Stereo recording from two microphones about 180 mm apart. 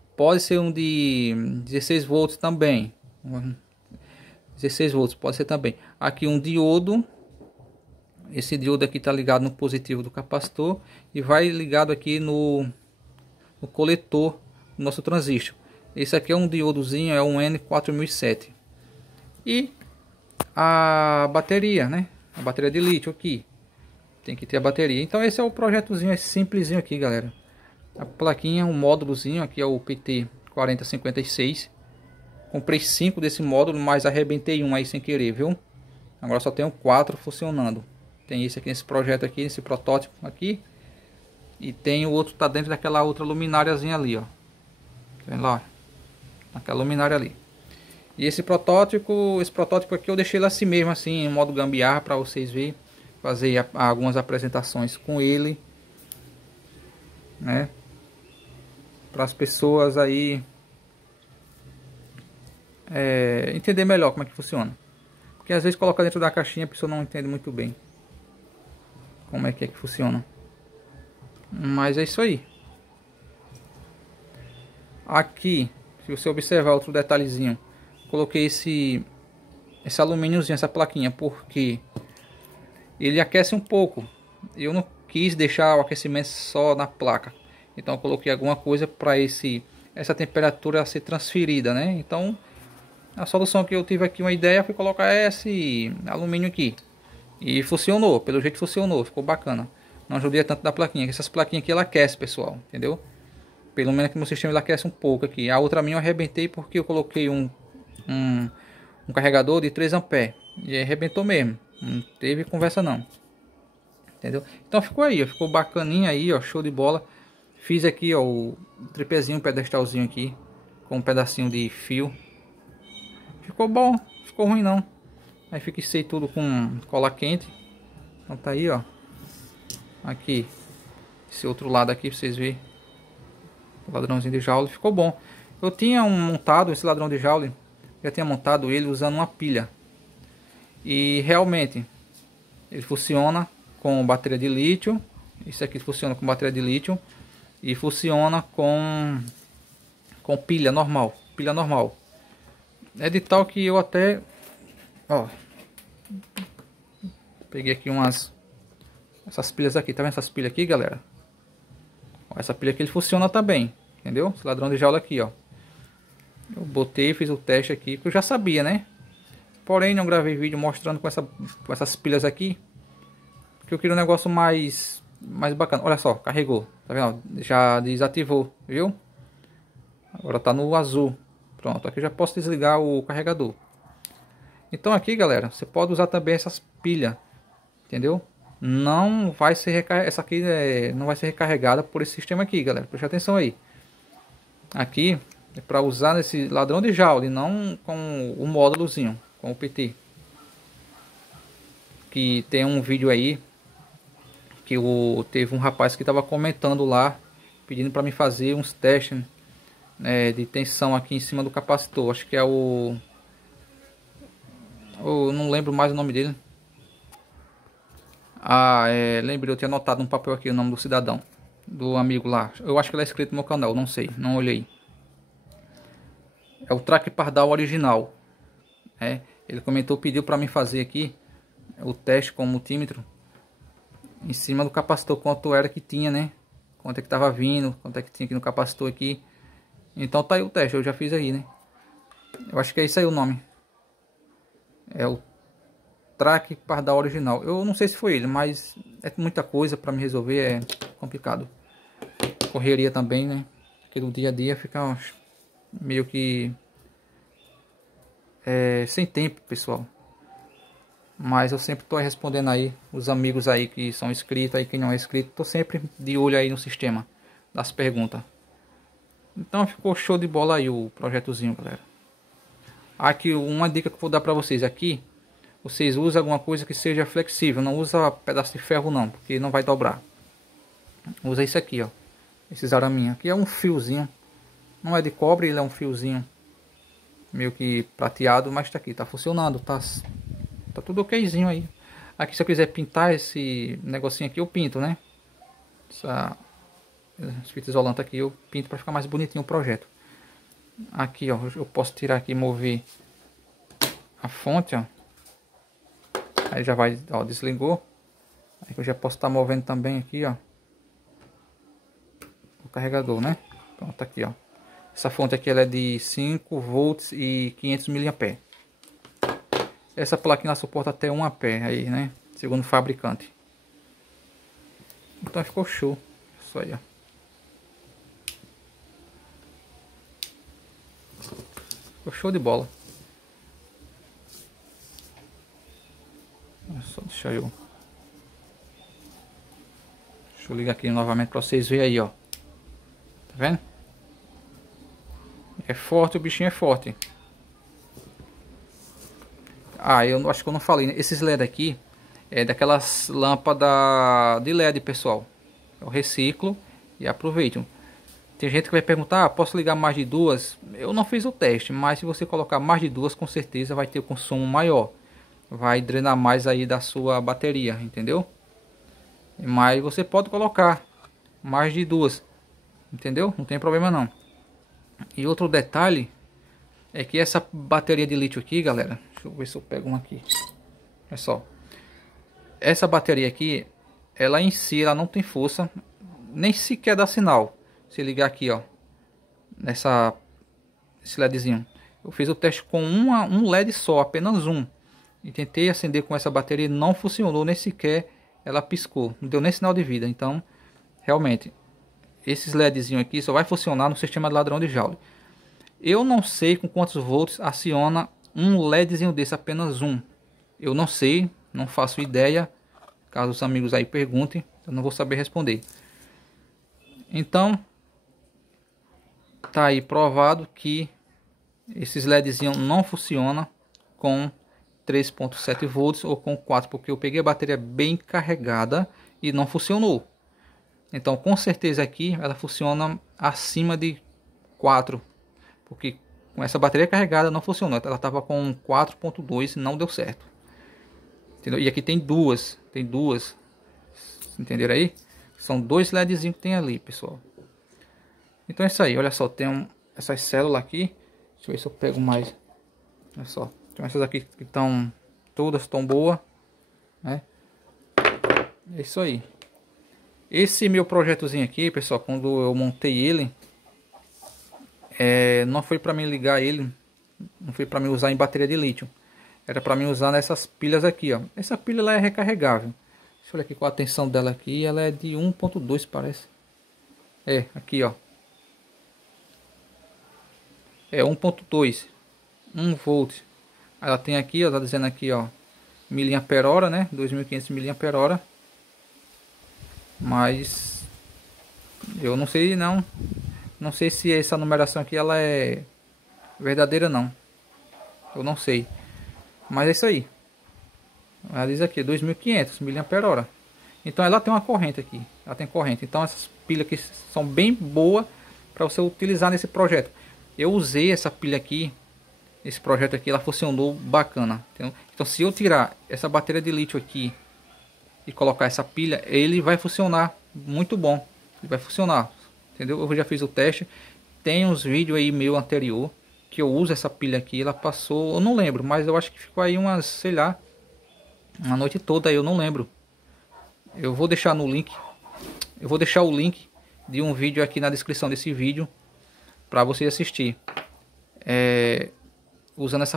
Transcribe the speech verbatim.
Pode ser um de dezesseis volts também. dezesseis volts pode ser também. Aqui um diodo. Esse diodo aqui está ligado no positivo do capacitor e vai ligado aqui no, no coletor do nosso transistor. Esse aqui é um diodozinho, é um N quatro mil e sete. E a bateria, né? A bateria de lítio aqui. Tem que ter a bateria. Então esse é o projetozinho, esse simplesinho aqui, galera. A plaquinha, um módulozinho, aqui é o P T quarenta cinquenta e seis. Comprei cinco desse módulo, mas arrebentei um aí sem querer, viu? Agora só tenho quatro funcionando. Tem esse aqui nesse projeto aqui, nesse protótipo aqui. E tem o outro que tá dentro daquela outra lumináriazinha ali, ó. Tá vendo lá? Aquela luminária ali. E esse protótipo, esse protótipo aqui eu deixei ele assim mesmo, assim, em modo gambiarra, para vocês verem. Fazer a, a, algumas apresentações com ele, né? Para as pessoas aí é, entender melhor como é que funciona. Porque às vezes coloca dentro da caixinha a pessoa não entende muito bem como é que é que funciona. Mas é isso aí. Aqui, se você observar outro detalhezinho, coloquei esse esse alumíniozinho, essa plaquinha, porque ele aquece um pouco. Eu não quis deixar o aquecimento só na placa, então eu coloquei alguma coisa para esse essa temperatura ser transferida, né? Então a solução que eu tive aqui, uma ideia, foi colocar esse alumínio aqui. E funcionou, pelo jeito funcionou, ficou bacana. Não ajudei tanto da plaquinha, que essas plaquinhas aqui ela aquece, pessoal, entendeu? Pelo menos aqui no sistema ela aquece um pouco aqui. A outra minha eu arrebentei porque eu coloquei um, um, um carregador de três amperes. E arrebentou mesmo, não teve conversa não. Entendeu? Então ficou aí, ó, ficou bacaninha aí, ó, show de bola. Fiz aqui, ó, o tripézinho, o pedestalzinho aqui, com um pedacinho de fio. Ficou bom, ficou ruim não. Aí fixei tudo com cola quente. Então tá aí, ó. Aqui, esse outro lado aqui pra vocês verem. O ladrãozinho de Joule, ficou bom. Eu tinha um montado, esse ladrão de Joule, já tinha montado ele usando uma pilha. E realmente, ele funciona com bateria de lítio. Isso aqui funciona com bateria de lítio. E funciona com, com pilha normal. Pilha normal. É de tal que eu até... Ó, peguei aqui umas... Essas pilhas aqui, tá vendo essas pilhas aqui, galera? Ó, essa pilha aqui ele funciona também, entendeu? Esse ladrão de Joule aqui, ó. Eu botei, fiz o teste aqui, que eu já sabia, né? Porém, não gravei vídeo mostrando com, essa, com essas pilhas aqui. Porque eu queria um negócio mais, mais bacana. Olha só, carregou, tá vendo? Já desativou, viu? Agora tá no azul. Pronto, aqui eu já posso desligar o carregador. Então aqui, galera, você pode usar também essas pilhas, entendeu? Não vai ser recarregada, essa aqui é, não vai ser recarregada por esse sistema aqui, galera. Preste atenção aí. Aqui é para usar nesse ladrão de Joule, não com o módulozinho, com o P T. Que tem um vídeo aí que o, teve um rapaz que estava comentando lá, pedindo para mim fazer uns testes, né, de tensão aqui em cima do capacitor. Acho que é o... Eu não lembro mais o nome dele. Ah, é, lembrei, eu tinha anotado no papel aqui o nome do cidadão, do amigo lá. Eu acho que ele é inscrito no meu canal, não sei, não olhei. É o Track Pardal original. É, ele comentou, pediu para mim fazer aqui o teste com o multímetro em cima do capacitor, quanto era que tinha, né? Quanto é que tava vindo, quanto é que tinha aqui no capacitor aqui. Então tá aí o teste, eu já fiz aí, né? Eu acho que é isso aí o nome. É o Track Pardal original. Eu não sei se foi ele, mas é muita coisa para me resolver, é complicado. Correria também, né? Porque no dia a dia fica meio que é, sem tempo, pessoal. Mas eu sempre tô respondendo aí os amigos aí que são inscritos, aí quem não é inscrito, tô sempre de olho aí no sistema das perguntas. Então ficou show de bola aí o projetozinho, galera. Aqui uma dica que eu vou dar para vocês aqui, vocês usam alguma coisa que seja flexível, não usa pedaço de ferro não, porque não vai dobrar. Usa isso aqui, ó, esses araminhos. Aqui é um fiozinho, não é de cobre, ele é um fiozinho meio que prateado, mas tá aqui, tá funcionando, tá, tá tudo okzinho aí. Aqui se eu quiser pintar esse negocinho aqui, eu pinto, né? Essa fita isolante aqui eu pinto para ficar mais bonitinho o projeto. Aqui, ó, eu posso tirar aqui e mover a fonte, ó. Aí já vai, ó, desligou. Aí eu já posso estar tá movendo também aqui, ó, o carregador, né? Pronto, aqui, ó. Essa fonte aqui ela é de cinco volts e quinhentos miliamperes. Essa plaquinha ela suporta até um ampere aí, né? Segundo o fabricante. Então ficou show. Isso aí, ó. Ficou show de bola. É só deixar eu. Deixa eu ligar aqui novamente para vocês verem aí, ó. Tá vendo? É forte, o bichinho é forte. Ah, eu acho que eu não falei, né? Esses L E D aqui é daquelas lâmpadas de L E D, pessoal. Eu reciclo e aproveito. Tem gente que vai perguntar, ah, posso ligar mais de duas? Eu não fiz o teste, mas se você colocar mais de duas, com certeza vai ter um consumo maior. Vai drenar mais aí da sua bateria, entendeu? Mas você pode colocar mais de duas, entendeu? Não tem problema não. E outro detalhe é que essa bateria de lítio aqui, galera, deixa eu ver se eu pego uma aqui. Olha só. Essa bateria aqui, ela em si, ela não tem força, nem sequer dá sinal. Se ligar aqui, ó, nessa esse LEDzinho. Eu fiz o teste com uma, um L E D só, apenas um. E tentei acender com essa bateria, não funcionou, nem sequer ela piscou. Não deu nem sinal de vida. Então, realmente, esses LEDzinho aqui só vai funcionar no sistema de ladrão de Joule. Eu não sei com quantos volts aciona um LEDzinho desse, apenas um. Eu não sei, não faço ideia. Caso os amigos aí perguntem, eu não vou saber responder. Então, tá aí provado que esses LEDzinhos não funcionam com três ponto sete volts ou com quatro, porque eu peguei a bateria bem carregada e não funcionou. Então, com certeza aqui ela funciona acima de quatro, porque com essa bateria carregada não funcionou. Ela estava com quatro ponto dois e não deu certo. Entendeu? E aqui tem duas, tem duas. Entenderam aí? São dois LEDzinhos que tem ali, pessoal. Então é isso aí. Olha só, tem um, essas células aqui. Deixa eu ver se eu pego mais. Olha só. Então essas aqui que estão todas estão boas, né? É isso aí. Esse meu projetozinho aqui, pessoal, quando eu montei ele, é, não foi para mim ligar ele, não foi para mim usar em bateria de lítio. Era para mim usar nessas pilhas aqui, ó. Essa pilha ela é recarregável. Deixa eu olhar aqui com a tensão dela aqui, ela é de um ponto dois, parece. É, aqui, ó. É um ponto dois, um volt. Ela tem aqui, ó, tá dizendo aqui, ó, miliampere hora, né? dois mil e quinhentos miliampere hora. Mas eu não sei não. Não sei se essa numeração aqui ela é verdadeira não. Eu não sei. Mas é isso aí. Ela diz aqui dois mil e quinhentos miliampere hora. Então ela tem uma corrente aqui. Ela tem corrente. Então essas pilhas aqui são bem boas para você utilizar nesse projeto. Eu usei essa pilha aqui. Esse projeto aqui, ela funcionou bacana. Então, então se eu tirar essa bateria de lítio aqui e colocar essa pilha, ele vai funcionar muito bom. Ele vai funcionar, entendeu? Eu já fiz o teste. Tem uns vídeos aí meu anterior que eu uso essa pilha aqui. Ela passou, eu não lembro, mas eu acho que ficou aí umas, sei lá, uma noite toda aí, eu não lembro. Eu vou deixar no link. Eu vou deixar o link de um vídeo aqui na descrição desse vídeo para você assistir. É... usando essa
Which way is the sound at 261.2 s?
15° left (ahead or behind).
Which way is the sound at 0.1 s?
Centre (ahead or behind).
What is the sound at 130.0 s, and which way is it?
Speech, 10° left (ahead or behind).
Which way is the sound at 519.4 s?
5° left (ahead or behind).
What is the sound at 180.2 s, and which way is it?
Speech, 10° left (ahead or behind).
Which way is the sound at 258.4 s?
10° left (ahead or behind).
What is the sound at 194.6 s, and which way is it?
Speech, 10° left (ahead or behind).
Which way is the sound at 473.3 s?
25° left (ahead or behind).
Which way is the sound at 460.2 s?
10° left (ahead or behind).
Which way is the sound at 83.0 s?
5° left (ahead or behind).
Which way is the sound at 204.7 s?
5° left (ahead or behind).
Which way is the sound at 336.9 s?
10° left (ahead or behind).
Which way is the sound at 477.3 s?
15° left (ahead or behind).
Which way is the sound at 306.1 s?
15° left (ahead or behind).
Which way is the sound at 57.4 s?
15° left (ahead or behind).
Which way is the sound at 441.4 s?
5° left (ahead or behind).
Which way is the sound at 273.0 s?
10° left (ahead or behind).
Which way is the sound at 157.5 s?
10° left (ahead or behind).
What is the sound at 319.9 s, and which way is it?
Speech, 10° left (ahead or behind).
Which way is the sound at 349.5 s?
10° left (ahead or behind).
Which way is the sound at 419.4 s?
5° left (ahead or behind).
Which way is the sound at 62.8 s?
10° left (ahead or behind).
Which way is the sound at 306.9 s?
10° left (ahead or behind).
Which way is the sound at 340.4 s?
10° left (ahead or behind).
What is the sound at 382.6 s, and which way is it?
Speech, 5° left (ahead or behind).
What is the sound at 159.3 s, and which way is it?
Speech, 15° left (ahead or behind).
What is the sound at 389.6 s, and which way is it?
A man's voice, 5° left (ahead or behind).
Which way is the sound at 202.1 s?
10° left (ahead or behind).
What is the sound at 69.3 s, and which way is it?
Speech, 15° left (ahead or behind).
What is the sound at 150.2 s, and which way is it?
Speech, 5° left (ahead or behind).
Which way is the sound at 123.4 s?
10° left (ahead or behind).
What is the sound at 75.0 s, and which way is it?
Speech, 15° left (ahead or behind).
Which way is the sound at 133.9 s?
5° left (ahead or behind).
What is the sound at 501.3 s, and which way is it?
Speech, 10° left (ahead or behind).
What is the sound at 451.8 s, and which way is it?
Speech, 50° right (ahead or behind).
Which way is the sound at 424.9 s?
5° left (ahead or behind).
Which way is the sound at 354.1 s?
5° left (ahead or behind).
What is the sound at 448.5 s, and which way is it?
Speech, 10° left (ahead or behind).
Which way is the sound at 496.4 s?
10° left (ahead or behind).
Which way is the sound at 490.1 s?
10° left (ahead or behind).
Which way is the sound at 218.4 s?
10° left (ahead or behind).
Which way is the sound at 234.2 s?
15° left (ahead or behind).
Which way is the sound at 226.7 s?
10° left (ahead or behind).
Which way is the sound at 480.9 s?
5° left (ahead or behind).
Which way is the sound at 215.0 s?
5° left (ahead or behind).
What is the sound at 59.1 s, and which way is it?
Speech, 15° left (ahead or behind).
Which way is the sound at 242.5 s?
15° left (ahead or behind).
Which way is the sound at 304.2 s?
5° left (ahead or behind).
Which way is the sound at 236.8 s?
15° left (ahead or behind).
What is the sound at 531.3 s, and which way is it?
A man's voice, 5° left (ahead or behind).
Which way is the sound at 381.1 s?
5° left (ahead or behind).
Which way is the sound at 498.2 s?
10° left (ahead or behind).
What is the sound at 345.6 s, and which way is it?
Speech, 5° left (ahead or behind).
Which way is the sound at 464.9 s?
10° left (ahead or behind).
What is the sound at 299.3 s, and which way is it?
Speech, 20° left (ahead or behind).